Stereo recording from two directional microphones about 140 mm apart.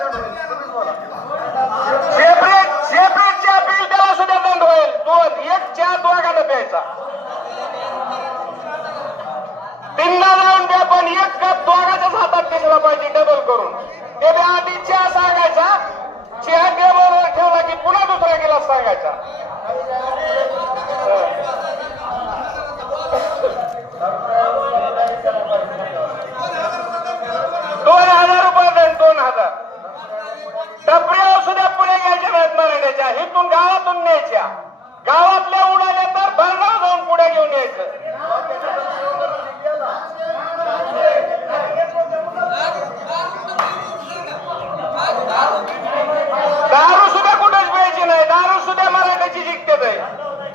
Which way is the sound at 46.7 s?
25° right (ahead or behind).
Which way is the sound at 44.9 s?
30° right (ahead or behind).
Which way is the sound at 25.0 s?
20° right (ahead or behind).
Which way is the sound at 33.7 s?
15° right (ahead or behind).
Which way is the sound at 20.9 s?
30° right (ahead or behind).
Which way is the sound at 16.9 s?
35° right (ahead or behind).